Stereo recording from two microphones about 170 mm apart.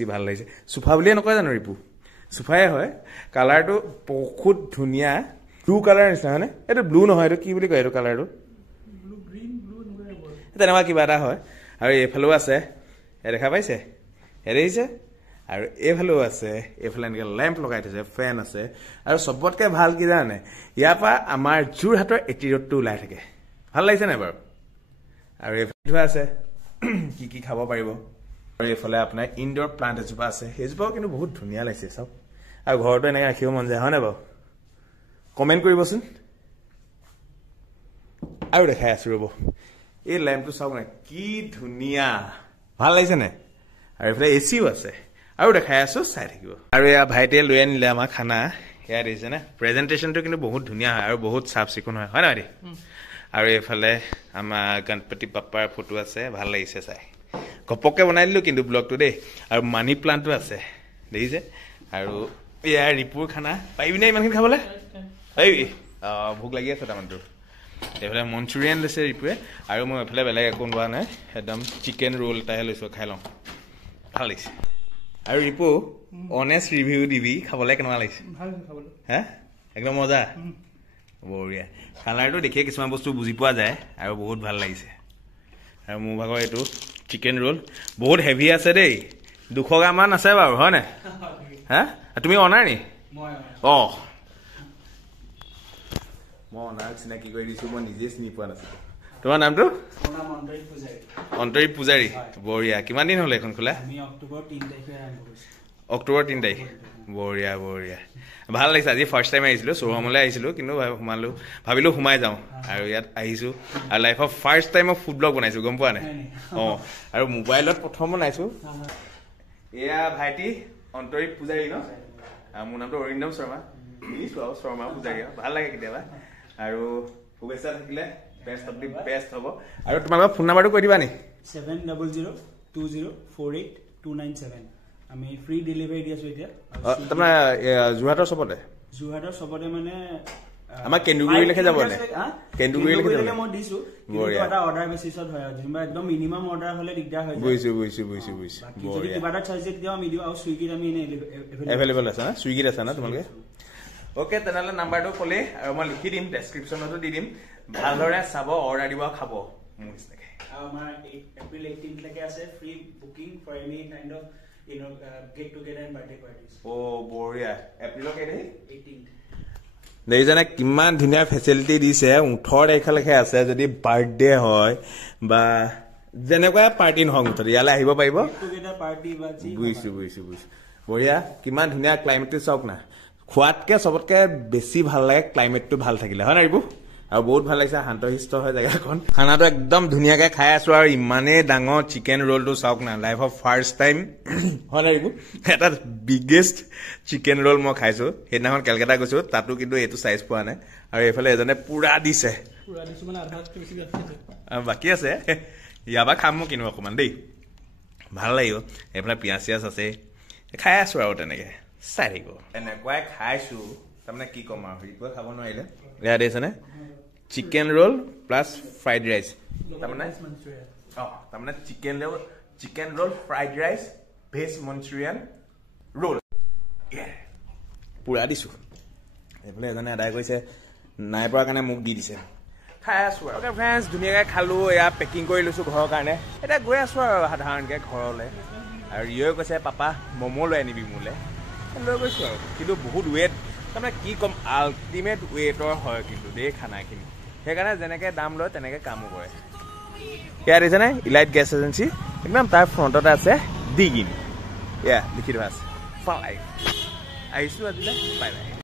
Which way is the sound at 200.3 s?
15° right (ahead or behind).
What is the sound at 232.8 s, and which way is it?
A man's voice, centre (ahead or behind).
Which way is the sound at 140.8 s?
20° left (ahead or behind).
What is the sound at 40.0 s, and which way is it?
A man's voice, 10° right (ahead or behind).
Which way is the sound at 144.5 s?
15° right (ahead or behind).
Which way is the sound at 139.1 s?
5° right (ahead or behind).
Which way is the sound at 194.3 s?
30° right (ahead or behind).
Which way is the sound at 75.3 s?
25° left (ahead or behind).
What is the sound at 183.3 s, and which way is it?
A man's voice, 40° right (ahead or behind).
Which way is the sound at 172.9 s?
20° left (ahead or behind).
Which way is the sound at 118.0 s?
15° left (ahead or behind).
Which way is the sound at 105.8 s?
5° right (ahead or behind).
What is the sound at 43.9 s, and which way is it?
Speech, 20° right (ahead or behind).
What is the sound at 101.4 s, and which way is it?
A man's voice, centre (ahead or behind).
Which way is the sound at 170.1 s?
20° left (ahead or behind).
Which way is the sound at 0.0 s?
5° right (ahead or behind).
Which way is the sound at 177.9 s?
Centre (ahead or behind).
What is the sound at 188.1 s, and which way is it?
A man's voice, 30° right (ahead or behind).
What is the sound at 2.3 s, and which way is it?
Speech, 10° right (ahead or behind).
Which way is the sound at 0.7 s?
25° right (ahead or behind).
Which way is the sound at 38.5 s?
40° right (ahead or behind).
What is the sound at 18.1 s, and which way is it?
Speech, 15° right (ahead or behind).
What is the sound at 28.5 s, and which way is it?
Speech, 20° right (ahead or behind).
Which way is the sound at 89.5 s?
15° right (ahead or behind).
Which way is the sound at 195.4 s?
5° right (ahead or behind).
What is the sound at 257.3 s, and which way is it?
Speech, 5° right (ahead or behind).